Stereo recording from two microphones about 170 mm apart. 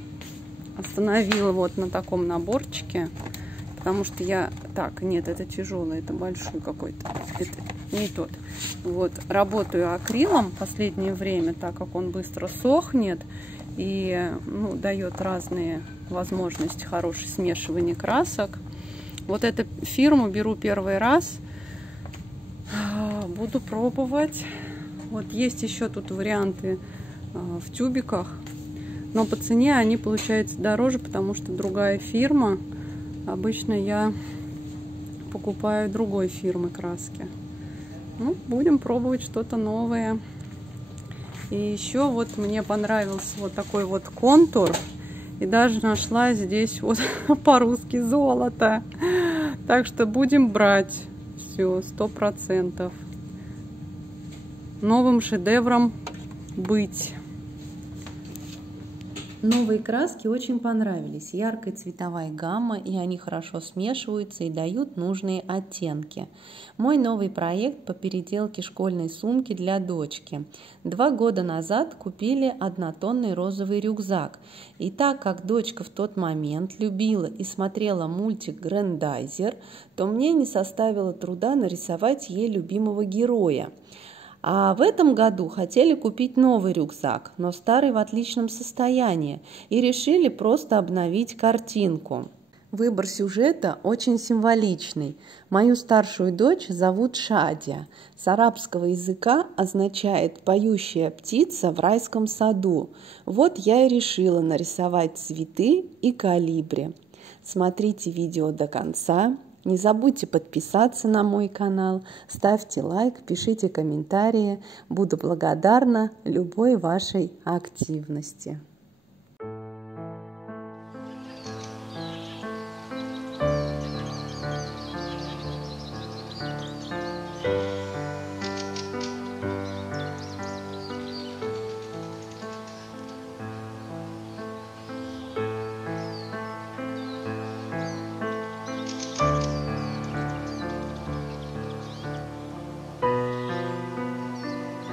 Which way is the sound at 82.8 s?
30° right (ahead or behind).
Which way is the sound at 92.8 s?
20° right (ahead or behind).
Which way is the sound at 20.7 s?
Centre (ahead or behind).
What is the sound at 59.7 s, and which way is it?
A man's voice, 15° right (ahead or behind).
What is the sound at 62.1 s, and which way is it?
A woman's voice, 25° right (ahead or behind).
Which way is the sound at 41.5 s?
5° right (ahead or behind).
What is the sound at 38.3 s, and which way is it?
Speech, 10° right (ahead or behind).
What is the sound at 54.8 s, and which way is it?
A man's voice, 10° right (ahead or behind).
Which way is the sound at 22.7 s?
5° right (ahead or behind).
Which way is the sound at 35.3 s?
5° right (ahead or behind).